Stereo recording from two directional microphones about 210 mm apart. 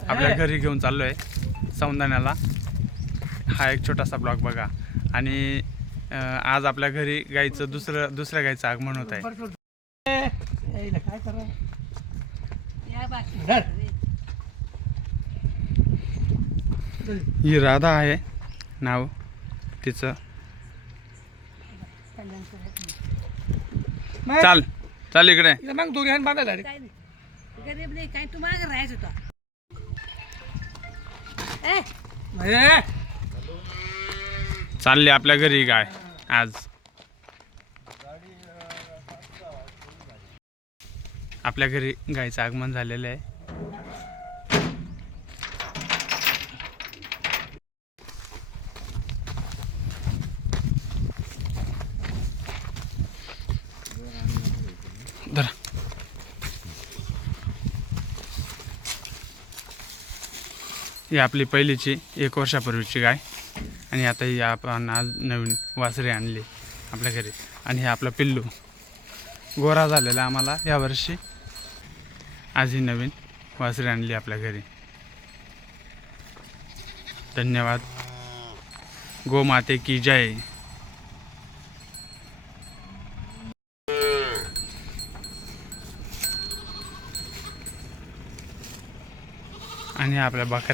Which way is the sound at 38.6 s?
25° right (ahead or behind).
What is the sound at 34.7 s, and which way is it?
A man's voice, centre (ahead or behind).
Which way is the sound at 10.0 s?
5° right (ahead or behind).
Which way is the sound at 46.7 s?
45° right (ahead or behind).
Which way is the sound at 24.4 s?
10° right (ahead or behind).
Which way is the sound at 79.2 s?
5° right (ahead or behind).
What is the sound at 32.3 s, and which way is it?
Speech, 65° right (ahead or behind).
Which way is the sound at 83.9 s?
30° right (ahead or behind).